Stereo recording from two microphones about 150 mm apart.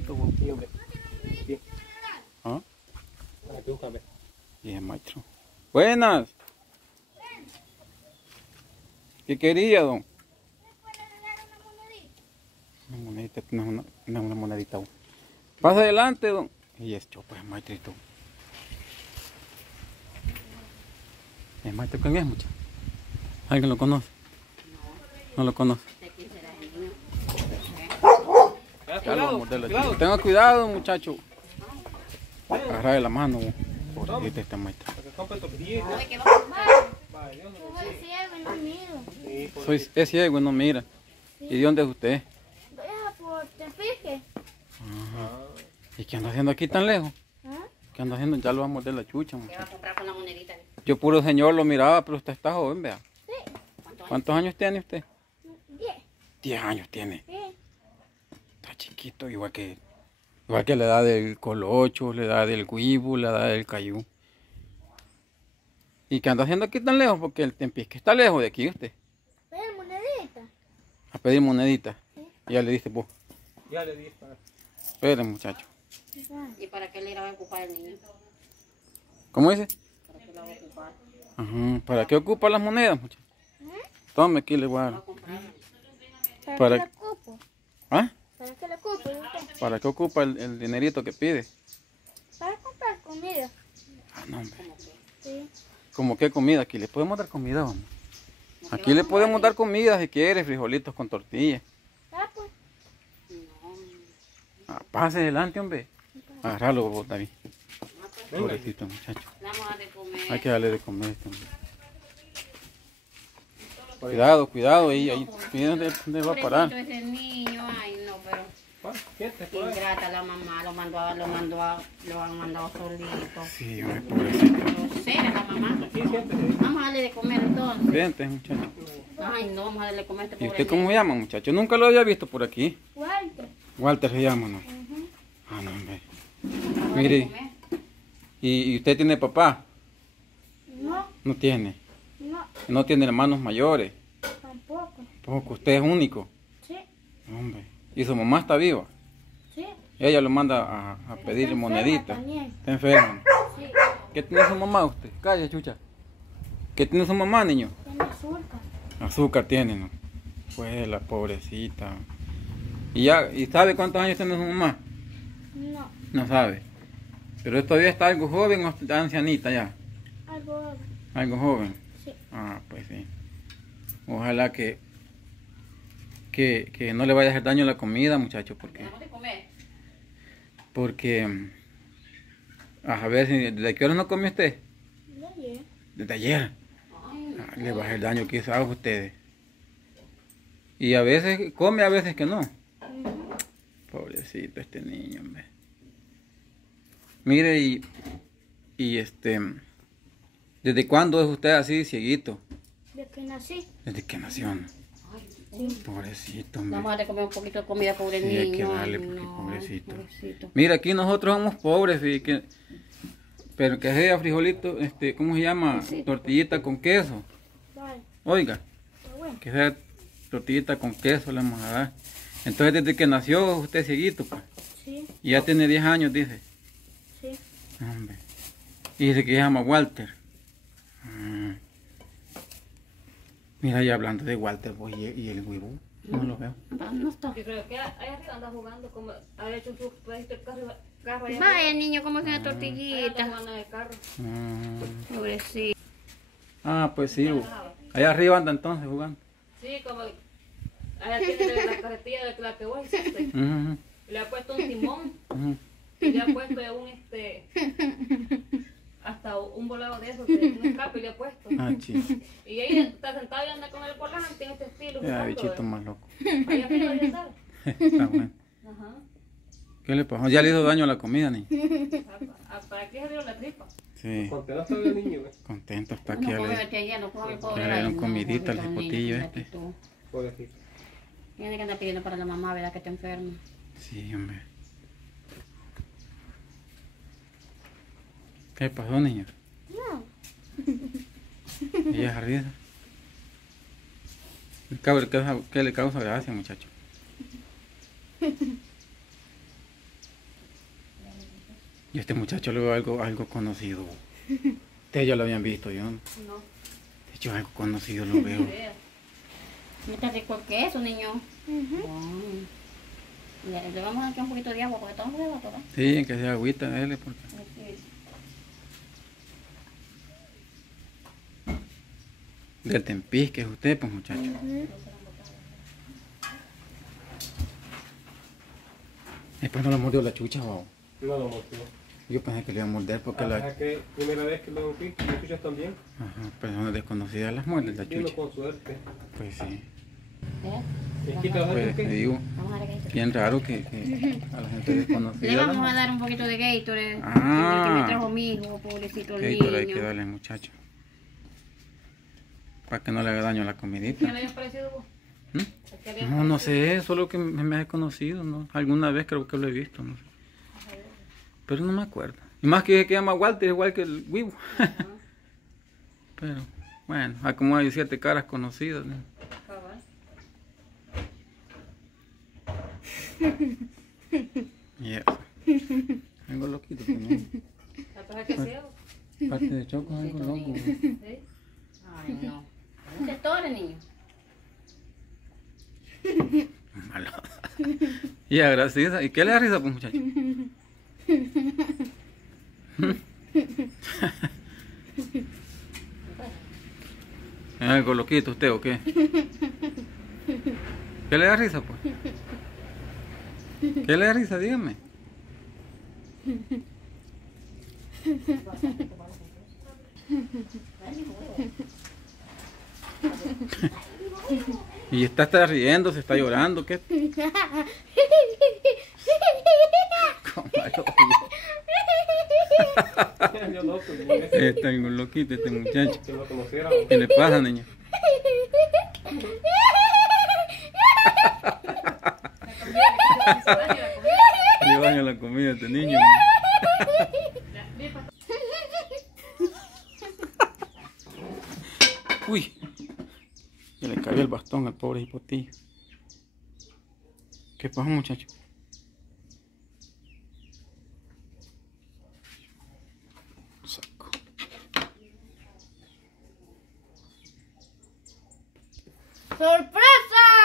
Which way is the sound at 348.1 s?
90° right.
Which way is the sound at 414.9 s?
5° right (ahead or behind).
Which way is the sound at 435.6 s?
5° left (ahead or behind).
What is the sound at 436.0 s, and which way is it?
Speech, 35° right (ahead or behind).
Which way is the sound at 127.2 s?
25° right (ahead or behind).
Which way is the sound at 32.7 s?
Centre (ahead or behind).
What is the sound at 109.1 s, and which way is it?
Speech, centre (ahead or behind).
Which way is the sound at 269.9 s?
Centre (ahead or behind).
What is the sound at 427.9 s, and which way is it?
Giggle, 40° right (ahead or behind).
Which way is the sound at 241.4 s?
90° right.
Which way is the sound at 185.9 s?
10° right (ahead or behind).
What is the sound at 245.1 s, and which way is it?
Speech, 80° right.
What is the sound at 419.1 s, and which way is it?
Giggle, 10° right (ahead or behind).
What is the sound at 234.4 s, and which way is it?
A man's voice, 20° left (ahead or behind).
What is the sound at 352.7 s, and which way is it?
Speech, 10° right (ahead or behind).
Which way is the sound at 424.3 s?
Centre (ahead or behind).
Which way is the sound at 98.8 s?
20° right (ahead or behind).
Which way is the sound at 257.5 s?
75° right (ahead or behind).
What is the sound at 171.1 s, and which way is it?
Speech, 5° right (ahead or behind).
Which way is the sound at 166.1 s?
10° right (ahead or behind).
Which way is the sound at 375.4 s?
50° right (ahead or behind).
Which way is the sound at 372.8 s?
50° right (ahead or behind).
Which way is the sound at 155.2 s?
25° left (ahead or behind).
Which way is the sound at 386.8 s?
Centre (ahead or behind).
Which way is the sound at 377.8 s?
90° right.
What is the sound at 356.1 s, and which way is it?
Speech, 10° left (ahead or behind).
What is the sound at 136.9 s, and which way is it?
Speech, 10° right (ahead or behind).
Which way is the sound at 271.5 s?
15° right (ahead or behind).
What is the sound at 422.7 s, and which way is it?
Chuckle, centre (ahead or behind).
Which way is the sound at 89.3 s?
Centre (ahead or behind).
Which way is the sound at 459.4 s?
50° right (ahead or behind).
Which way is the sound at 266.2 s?
90° right.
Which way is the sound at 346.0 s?
90° right.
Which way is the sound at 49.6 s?
20° right (ahead or behind).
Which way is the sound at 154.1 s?
10° right (ahead or behind).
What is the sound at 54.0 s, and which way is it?
Speech, centre (ahead or behind).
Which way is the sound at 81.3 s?
15° right (ahead or behind).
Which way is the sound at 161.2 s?
10° right (ahead or behind).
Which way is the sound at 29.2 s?
Centre (ahead or behind).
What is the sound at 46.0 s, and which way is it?
Speech, 5° right (ahead or behind).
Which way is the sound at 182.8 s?
5° right (ahead or behind).